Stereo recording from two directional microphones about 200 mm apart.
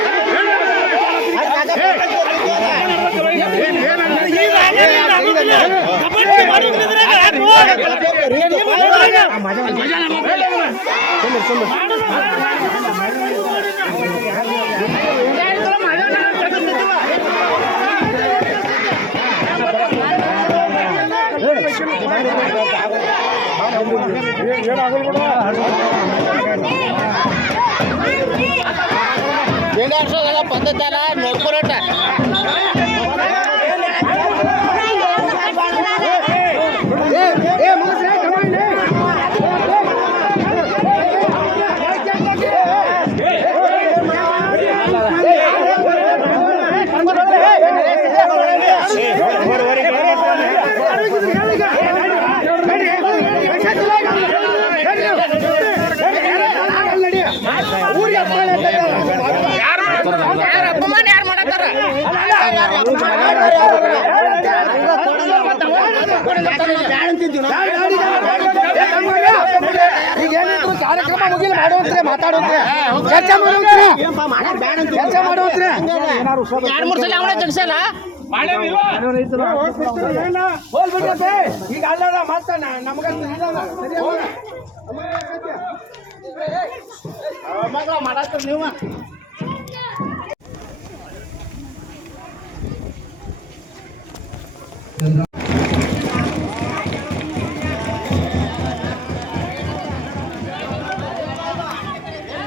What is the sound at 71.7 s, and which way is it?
Speech, 25° right (ahead or behind).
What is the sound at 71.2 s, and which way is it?
Speech, 15° right (ahead or behind).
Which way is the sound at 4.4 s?
35° right (ahead or behind).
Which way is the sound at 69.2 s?
20° right (ahead or behind).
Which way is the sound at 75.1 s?
15° right (ahead or behind).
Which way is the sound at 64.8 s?
40° right (ahead or behind).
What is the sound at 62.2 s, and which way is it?
Chatter, 20° right (ahead or behind).